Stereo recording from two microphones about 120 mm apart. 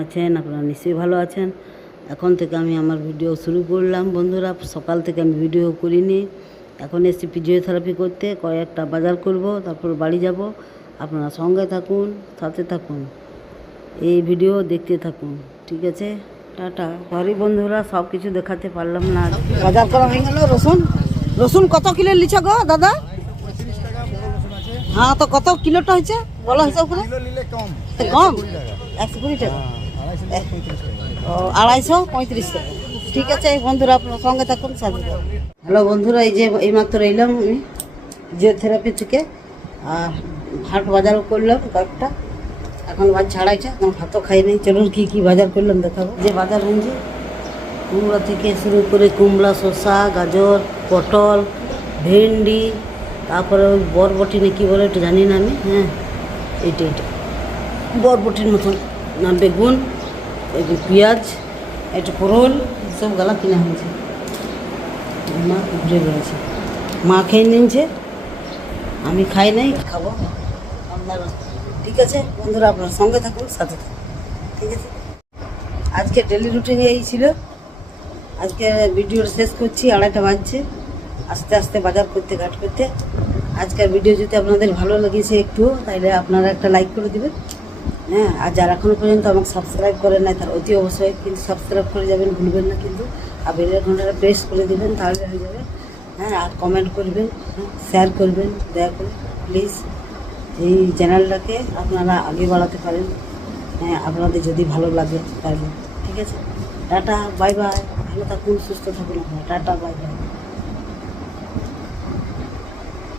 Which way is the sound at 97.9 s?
15° right (ahead or behind).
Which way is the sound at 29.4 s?
65° left (ahead or behind).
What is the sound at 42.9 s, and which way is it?
A woman's voice, 10° right (ahead or behind).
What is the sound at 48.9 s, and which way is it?
Speech, 5° right (ahead or behind).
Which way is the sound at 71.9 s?
20° right (ahead or behind).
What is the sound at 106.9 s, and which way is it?
Speech, 15° right (ahead or behind).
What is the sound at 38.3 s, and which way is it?
A woman's voice, 10° right (ahead or behind).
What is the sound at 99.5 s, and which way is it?
Speech, 15° right (ahead or behind).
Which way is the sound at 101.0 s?
15° right (ahead or behind).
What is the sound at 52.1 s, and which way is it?
Speech, 15° right (ahead or behind).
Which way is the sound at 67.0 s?
10° right (ahead or behind).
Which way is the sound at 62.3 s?
5° right (ahead or behind).